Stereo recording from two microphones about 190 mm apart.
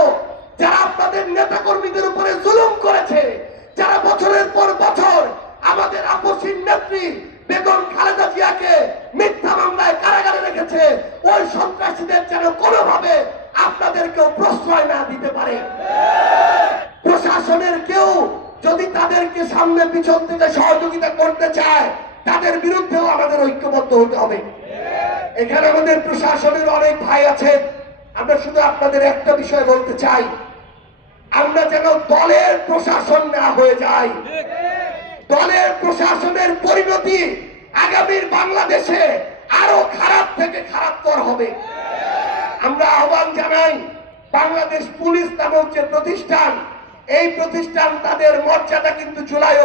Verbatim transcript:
যারা আপনাদের নেতা কর্মীদের উপরে জুলুম করেছে, যারা বছরের পর বছর আমাদের আপসীন নেত্রী বেগম খালেদা জিয়াকে মিথ্যা মামলায় কারাগারে রেখেছে, ওই সন্ত্রাসীদের যেন কোনোভাবে আপনাদেরকেও প্রশ্রয় না দিতে পারে। প্রশাসনের কেউ যদি তাদেরকে সামনে পিছন থেকে সহযোগিতা করতে চায়, তাদের বিরুদ্ধেও আমাদের ঐক্যবদ্ধ হতে হবে। এখানে আমাদের প্রশাসনের অনেক ভাই আছেন, আমরা শুধু আপনাদের একটা বিষয় বলতে চাই, আমরা যেন দলের প্রশাসন না হয়ে যাই। দলের প্রশাসনের পরিণতি আগামীর বাংলাদেশে আরো খারাপ থেকে খারাপতর হবে। আমরা আহ্বান জানাই, বাংলাদেশ পুলিশ নামক যে প্রতিষ্ঠান, এই প্রতিষ্ঠান তাদের মর্যাদা কিন্তু জুলাই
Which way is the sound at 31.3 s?
60° left (ahead or behind).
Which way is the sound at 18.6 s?
55° left (ahead or behind).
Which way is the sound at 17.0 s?
55° left (ahead or behind).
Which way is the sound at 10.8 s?
55° left (ahead or behind).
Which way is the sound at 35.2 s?
60° left (ahead or behind).